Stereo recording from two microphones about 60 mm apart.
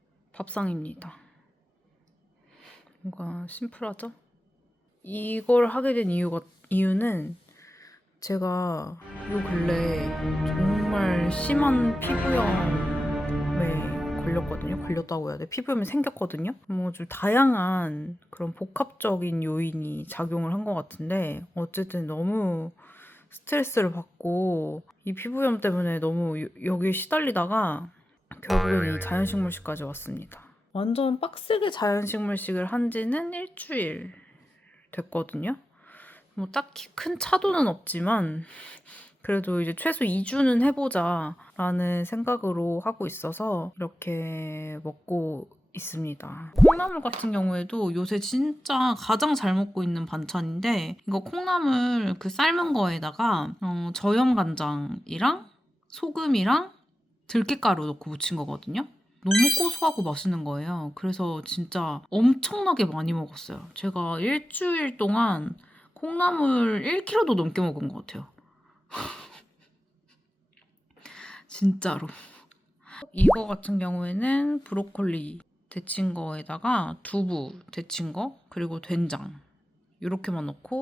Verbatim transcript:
밥상입니다. 뭔가 심플하죠? 이걸 하게 된 이유가, 이유는 제가 요 근래 정말 심한 피부염에 걸렸거든요. 걸렸다고 해야 돼. 피부염이 생겼거든요. 뭐 좀 다양한 그런 복합적인 요인이 작용을 한 것 같은데 어쨌든 너무 스트레스를 받고 이 피부염 때문에 너무 여기에 시달리다가 결국엔 이 자연식물식까지 왔습니다. 완전 빡세게 자연식물식을 한 지는 일주일 됐거든요. 뭐 딱히 큰 차도는 없지만 그래도 이제 최소 이 주는 해보자 라는 생각으로 하고 있어서 이렇게 먹고 있습니다. 콩나물 같은 경우에도 요새 진짜 가장 잘 먹고 있는 반찬인데 이거 콩나물 그 삶은 거에다가 어, 저염간장이랑 소금이랑 들깨가루 넣고 무친 거거든요. 너무 고소하고 맛있는 거예요. 그래서 진짜 엄청나게 많이 먹었어요. 제가 일주일 동안 콩나물 일 킬로그램도 넘게 먹은 것 같아요. 진짜로. 이거 같은 경우에는 브로콜리 데친 거에다가 두부 데친 거 그리고 된장 이렇게만 넣고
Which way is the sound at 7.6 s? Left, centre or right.
Left.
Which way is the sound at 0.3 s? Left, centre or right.
Left.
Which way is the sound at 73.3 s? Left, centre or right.
Centre.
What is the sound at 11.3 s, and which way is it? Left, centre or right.
Speech, left.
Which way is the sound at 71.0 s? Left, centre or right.
Centre.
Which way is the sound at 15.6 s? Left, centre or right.
Left.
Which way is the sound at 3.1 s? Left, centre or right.
Left.